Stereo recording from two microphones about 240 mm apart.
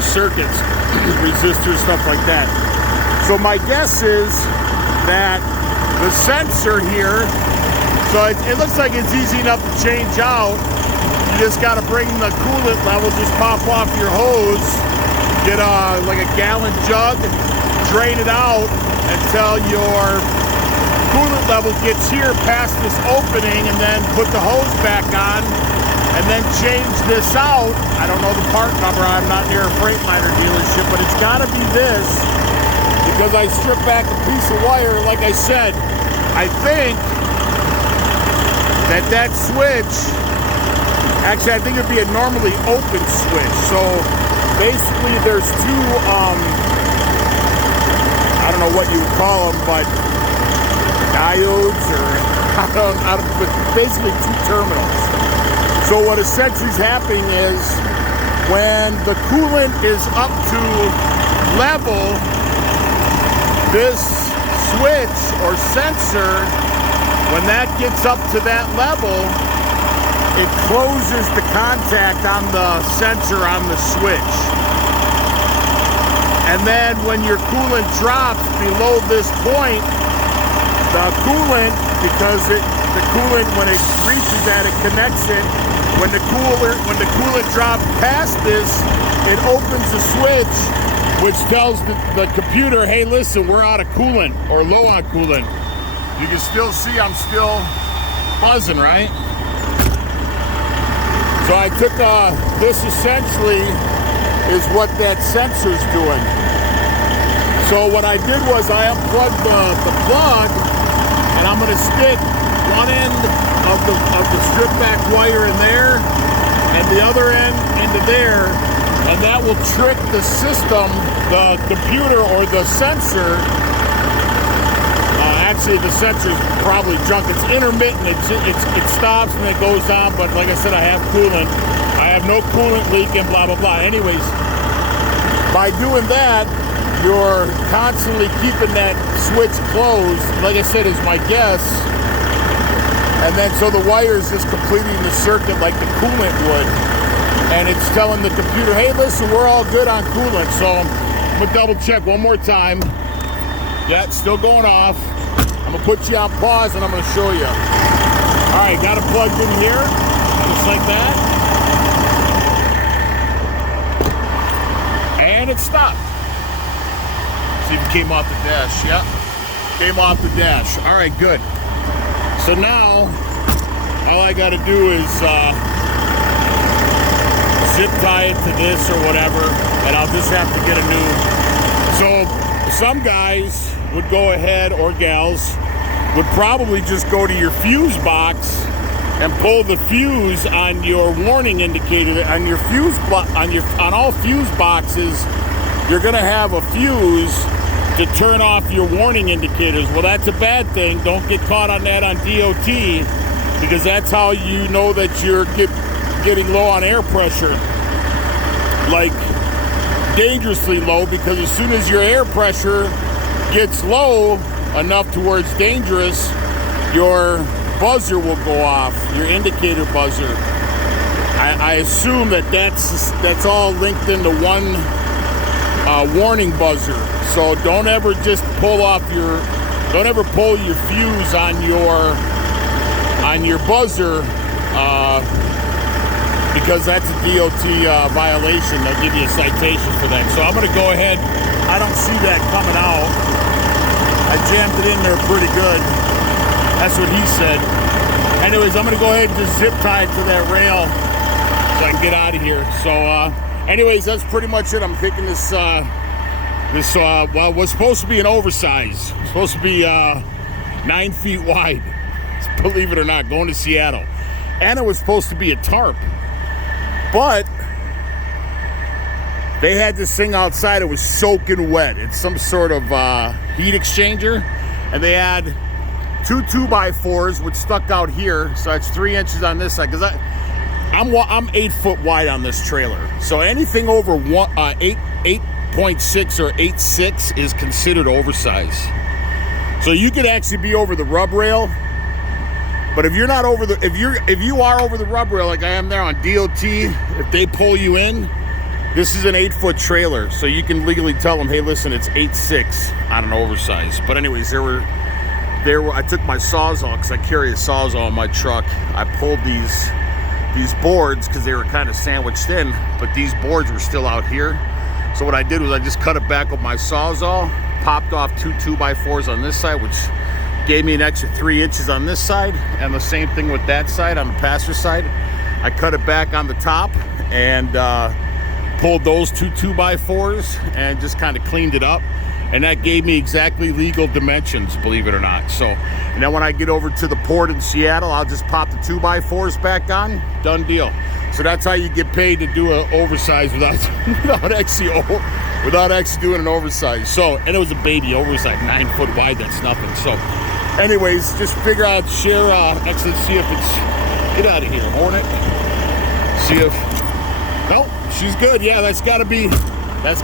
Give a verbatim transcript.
circuits, resistors, stuff like that. So my guess is that the sensor here, so it, it looks like it's easy enough to change out. You just got to bring the coolant level, just pop off your hose, get a, like a gallon jug, drain it out until your coolant level gets here past this opening, and then put the hose back on, and then change this out. I don't know the part number, I'm not near a Freightliner dealership, but it's got to be this, because I stripped back a piece of wire. Like I said, I think that that switch, actually I think it'd be a normally open switch. So basically there's two, um, I don't know what you would call them, but diodes, or I don't, I don't, but basically two terminals. So what essentially is happening is when the coolant is up to level, this switch or sensor, when that gets up to that level, it closes the contact on the sensor on the switch. And then when your coolant drops below this point, the coolant, because it, the coolant, when it reaches that, it connects it. When the cooler, when the coolant drops past this, it opens the switch, which tells the, the computer, hey, listen, we're out of coolant or low on coolant. You can still see I'm still buzzing, right? So I took, uh, this essentially is what that sensor's doing. So what I did was I unplugged the, the plug, and I'm gonna stick one end of the, of the strip back wire in there, and the other end into there, and that will trick the system, the computer or the sensor. Uh, actually, the sensor's probably junk. It's intermittent. It's, it's, it stops and it goes on, but like I said, I have coolant. I have no coolant leaking, blah, blah, blah. Anyways, by doing that, you're constantly keeping that switch closed, like I said, is my guess. And then so the wire is just completing the circuit like the coolant would. And it's telling the computer, hey, listen, we're all good on coolant. So I'm gonna double check one more time. Yeah, it's still going off. I'm gonna put you on pause and I'm gonna show you. All right, got it plugged in here, just like that. And it stopped. See if it came off the dash. Yep, came off the dash. All right, good. So now, all I gotta do is uh, zip tie it to this or whatever, and I'll just have to get a new. So some guys would go ahead, or gals, would probably just go to your fuse box and pull the fuse on your warning indicator. On your fuse bo- on your on all fuse boxes, you're going to have a fuse to turn off your warning indicators. Well, that's a bad thing. Don't get caught on that on D O T, because that's how you know that you're get, getting low on air pressure. Like, dangerously low, because as soon as your air pressure gets low enough to where it's dangerous, your buzzer will go off, your indicator buzzer. I, I assume that that's, that's all linked into one uh, warning buzzer. So don't ever just pull off your, don't ever pull your fuse on your, on your buzzer, uh, because that's a D O T uh, violation. They'll give you a citation for that. So I'm going to go ahead. I don't see that coming out. I jammed it in there pretty good. That's what he said. Anyways, I'm going to go ahead and just zip tie it to that rail so I can get out of here. So, uh, anyways, that's pretty much it. I'm thinking this, uh, this, uh, well, was supposed to be an oversize. It's supposed to be uh, nine feet wide. Believe it or not, going to Seattle. And it was supposed to be a tarp. But they had this thing outside. It was soaking wet. It's some sort of uh, heat exchanger. And they had two two by fours, which stuck out here. So it's three inches on this side. Because I'm I'm eight foot wide on this trailer. So anything over one, uh, eight eight point six or eight six is considered oversized. So you could actually be over the rub rail. But if you're not over the, if you're, if you are over the rub rail like I am there on D O T, if they pull you in, this is an eight foot trailer, so you can legally tell them, hey, listen, it's eight six on an oversize. But anyways, there were, there were. I took my Sawzall because I carry a Sawzall in my truck. I pulled these, these boards because they were kind of sandwiched in, but these boards were still out here. So what I did was I just cut it back with my Sawzall, popped off two two by fours on this side, which gave me an extra three inches on this side, and the same thing with that side on the passenger side. I cut it back on the top and uh, pulled those two two by fours and just kind of cleaned it up, and that gave me exactly legal dimensions, believe it or not. So, and then when I get over to the port in Seattle, I'll just pop the two by fours back on, done deal. So that's how you get paid to do an oversize without without actually without actually doing an oversize. So, and it was a baby oversize, nine foot wide. That's nothing. So, anyways, just figure out, share, uh, actually see if it's, get out of here, Hornet. See if, nope, she's good. Yeah, that's gotta be, that's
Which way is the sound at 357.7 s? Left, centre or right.
Left.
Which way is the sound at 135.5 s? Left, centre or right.
Centre.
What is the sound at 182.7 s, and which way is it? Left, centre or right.
Speech, left.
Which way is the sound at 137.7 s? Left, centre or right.
Centre.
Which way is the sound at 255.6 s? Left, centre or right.
Left.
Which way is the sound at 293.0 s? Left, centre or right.
Centre.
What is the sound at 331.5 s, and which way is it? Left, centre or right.
Speech, left.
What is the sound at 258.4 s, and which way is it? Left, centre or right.
Speech, left.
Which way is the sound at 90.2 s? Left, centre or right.
Centre.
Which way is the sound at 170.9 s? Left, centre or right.
Left.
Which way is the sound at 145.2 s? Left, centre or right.
Centre.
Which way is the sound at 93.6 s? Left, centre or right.
Left.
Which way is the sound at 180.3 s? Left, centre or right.
Centre.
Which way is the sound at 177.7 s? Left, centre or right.
Left.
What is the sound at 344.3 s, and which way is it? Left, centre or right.
Speech, left.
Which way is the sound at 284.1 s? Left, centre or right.
Left.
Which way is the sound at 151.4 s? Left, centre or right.
Left.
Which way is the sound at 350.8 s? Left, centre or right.
Centre.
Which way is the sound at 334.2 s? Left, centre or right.
Left.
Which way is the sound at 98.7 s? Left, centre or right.
Left.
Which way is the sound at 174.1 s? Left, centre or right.
Left.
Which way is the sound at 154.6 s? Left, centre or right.
Left.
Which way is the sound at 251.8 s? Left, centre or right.
Left.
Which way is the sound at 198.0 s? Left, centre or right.
Left.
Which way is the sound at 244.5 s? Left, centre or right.
Centre.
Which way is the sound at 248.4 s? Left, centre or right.
Left.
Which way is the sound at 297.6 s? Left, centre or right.
Left.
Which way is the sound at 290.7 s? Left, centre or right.
Centre.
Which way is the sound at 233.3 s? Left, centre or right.
Centre.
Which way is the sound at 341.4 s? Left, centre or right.
Centre.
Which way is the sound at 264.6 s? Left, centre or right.
Centre.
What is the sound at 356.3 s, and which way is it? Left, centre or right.
Vehicle, left.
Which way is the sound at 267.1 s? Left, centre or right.
Centre.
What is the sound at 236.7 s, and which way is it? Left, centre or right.
Speech, centre.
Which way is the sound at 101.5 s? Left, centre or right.
Left.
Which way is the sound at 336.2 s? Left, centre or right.
Centre.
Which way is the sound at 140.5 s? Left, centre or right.
Left.